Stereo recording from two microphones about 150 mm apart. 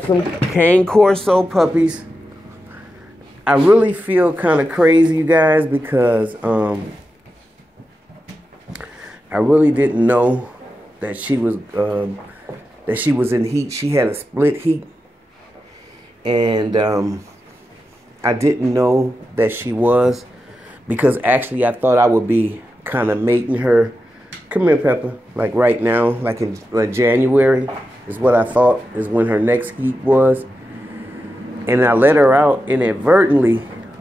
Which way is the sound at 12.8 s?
10° right (ahead or behind).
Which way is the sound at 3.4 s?
10° right (ahead or behind).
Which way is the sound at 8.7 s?
5° right (ahead or behind).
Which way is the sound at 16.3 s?
30° right (ahead or behind).